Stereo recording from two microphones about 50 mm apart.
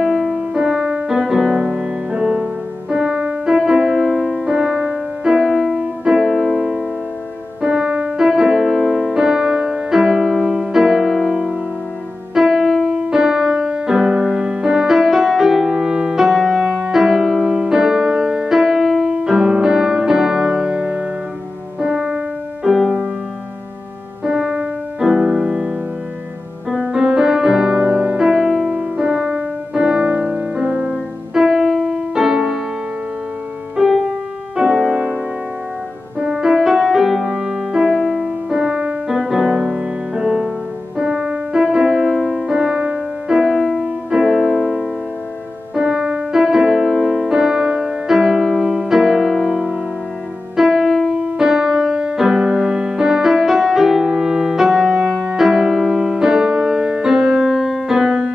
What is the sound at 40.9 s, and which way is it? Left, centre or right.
Music, centre.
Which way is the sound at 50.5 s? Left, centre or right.
Centre.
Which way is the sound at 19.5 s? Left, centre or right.
Centre.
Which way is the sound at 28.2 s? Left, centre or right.
Centre.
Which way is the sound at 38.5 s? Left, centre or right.
Centre.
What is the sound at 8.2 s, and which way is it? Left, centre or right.
Music, centre.